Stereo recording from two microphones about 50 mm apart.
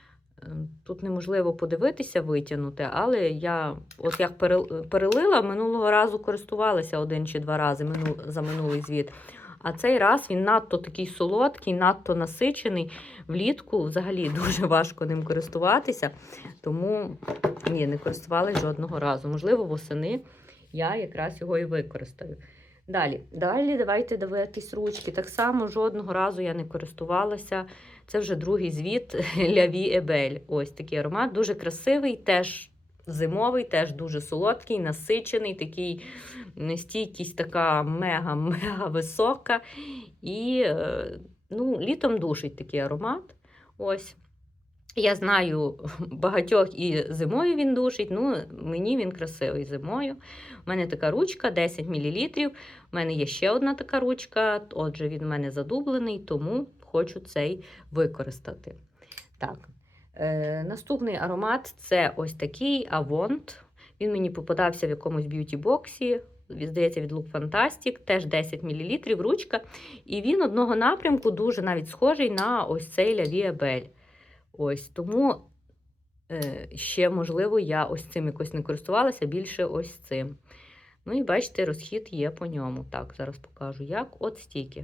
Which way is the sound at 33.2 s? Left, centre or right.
Left.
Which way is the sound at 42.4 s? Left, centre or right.
Left.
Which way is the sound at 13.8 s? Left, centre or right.
Left.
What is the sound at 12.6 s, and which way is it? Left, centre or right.
Speech, centre.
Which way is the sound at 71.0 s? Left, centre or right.
Left.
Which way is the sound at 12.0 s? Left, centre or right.
Left.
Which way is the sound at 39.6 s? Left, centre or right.
Centre.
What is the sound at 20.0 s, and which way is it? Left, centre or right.
Speech, centre.